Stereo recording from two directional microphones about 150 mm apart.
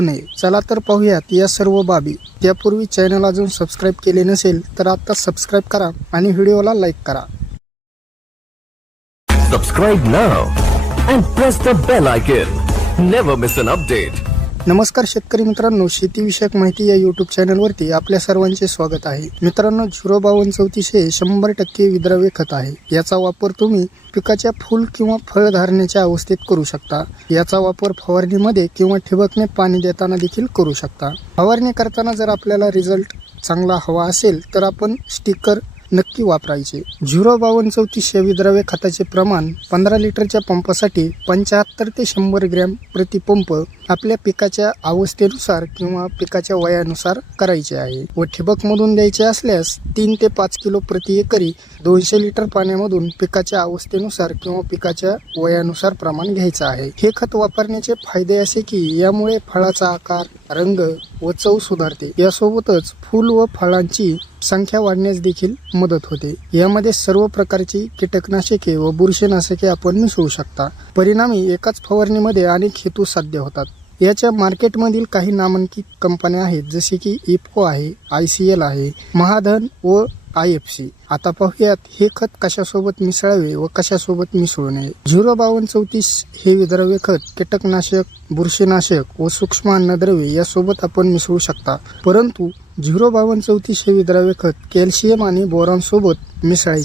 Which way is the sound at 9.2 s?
Centre (ahead or behind).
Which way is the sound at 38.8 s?
20° right (ahead or behind).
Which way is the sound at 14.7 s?
25° right (ahead or behind).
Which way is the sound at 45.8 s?
15° right (ahead or behind).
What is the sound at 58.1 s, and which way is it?
Speech, 30° right (ahead or behind).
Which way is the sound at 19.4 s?
20° right (ahead or behind).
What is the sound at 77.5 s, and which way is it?
Speech, 35° right (ahead or behind).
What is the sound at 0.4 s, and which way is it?
Speech, 25° right (ahead or behind).